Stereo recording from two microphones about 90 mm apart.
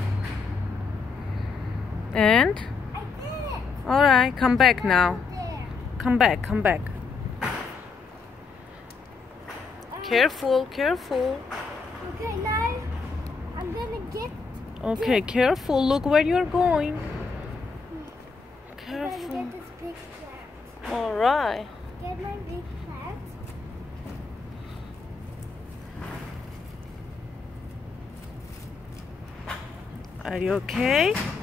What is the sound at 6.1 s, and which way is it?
A woman's voice, centre (ahead or behind).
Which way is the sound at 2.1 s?
10° left (ahead or behind).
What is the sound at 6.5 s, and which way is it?
Speech, 20° right (ahead or behind).